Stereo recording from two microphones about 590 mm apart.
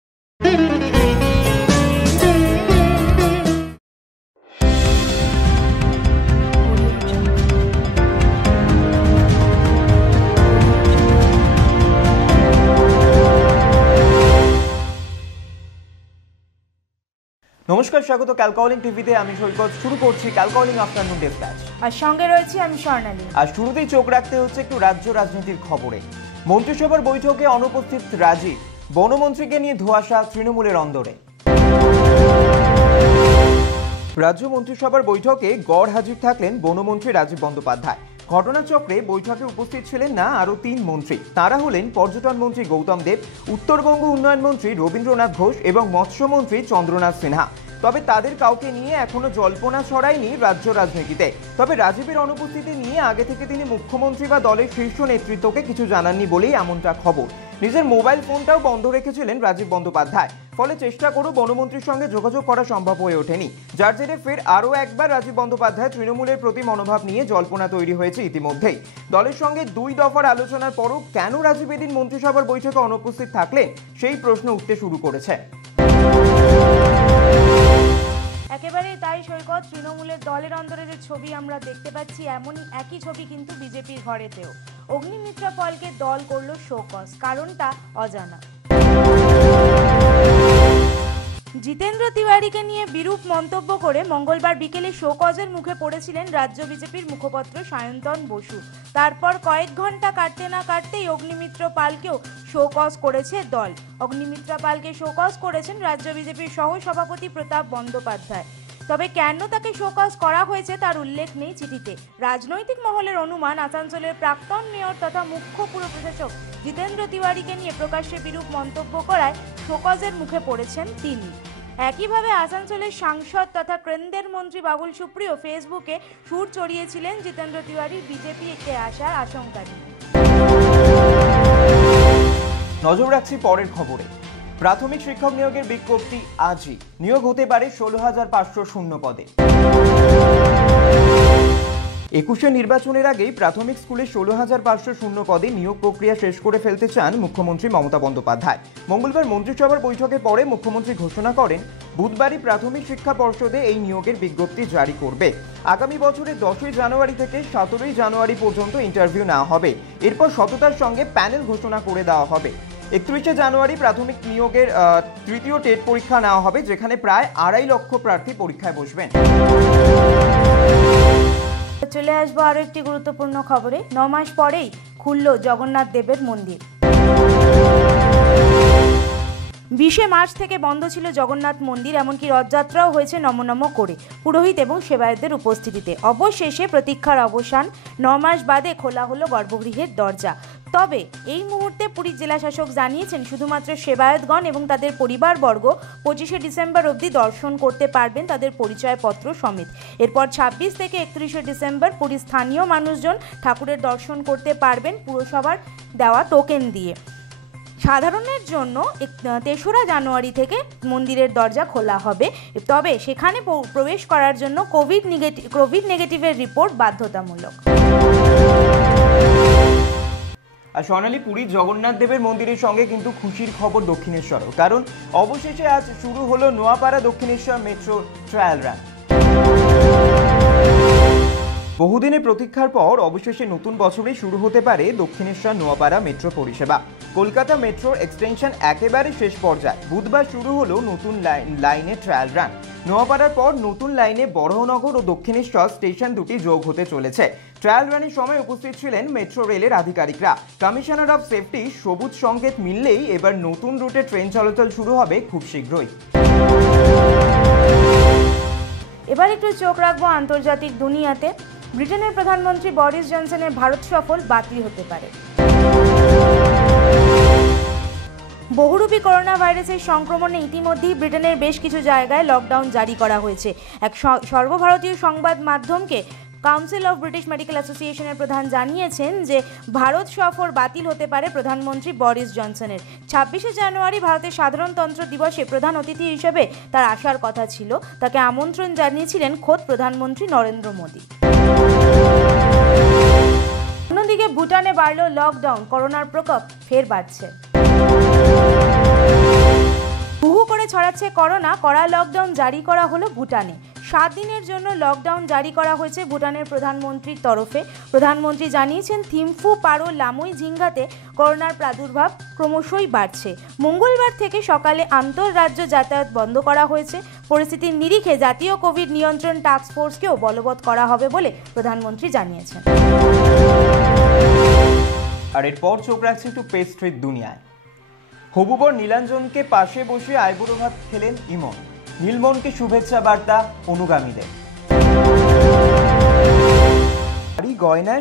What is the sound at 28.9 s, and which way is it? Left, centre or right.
Speech, left.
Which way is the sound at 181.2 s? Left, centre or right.
Right.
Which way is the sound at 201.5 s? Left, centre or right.
Right.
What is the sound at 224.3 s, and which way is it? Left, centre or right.
Speech, left.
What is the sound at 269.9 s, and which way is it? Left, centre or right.
Speech, right.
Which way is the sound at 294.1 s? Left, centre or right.
Right.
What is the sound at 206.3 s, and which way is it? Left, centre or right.
Speech, right.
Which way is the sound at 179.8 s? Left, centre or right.
Right.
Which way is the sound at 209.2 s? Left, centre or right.
Right.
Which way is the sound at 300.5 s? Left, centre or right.
Right.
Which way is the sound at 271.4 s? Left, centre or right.
Right.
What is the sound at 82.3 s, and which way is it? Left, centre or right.
Speech, right.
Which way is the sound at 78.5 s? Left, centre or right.
Right.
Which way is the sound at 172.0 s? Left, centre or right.
Right.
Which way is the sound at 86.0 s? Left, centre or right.
Right.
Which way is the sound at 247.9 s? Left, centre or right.
Left.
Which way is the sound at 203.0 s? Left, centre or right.
Right.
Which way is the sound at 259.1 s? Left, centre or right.
Right.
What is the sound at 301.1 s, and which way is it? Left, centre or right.
Speech, right.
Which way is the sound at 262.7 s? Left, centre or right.
Right.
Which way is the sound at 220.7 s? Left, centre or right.
Left.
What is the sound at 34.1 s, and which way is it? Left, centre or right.
Speech, left.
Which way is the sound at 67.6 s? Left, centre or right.
Left.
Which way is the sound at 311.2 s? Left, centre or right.
Right.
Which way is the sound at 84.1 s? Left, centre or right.
Right.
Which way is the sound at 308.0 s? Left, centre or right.
Right.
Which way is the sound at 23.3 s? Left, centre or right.
Left.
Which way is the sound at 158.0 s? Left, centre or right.
Left.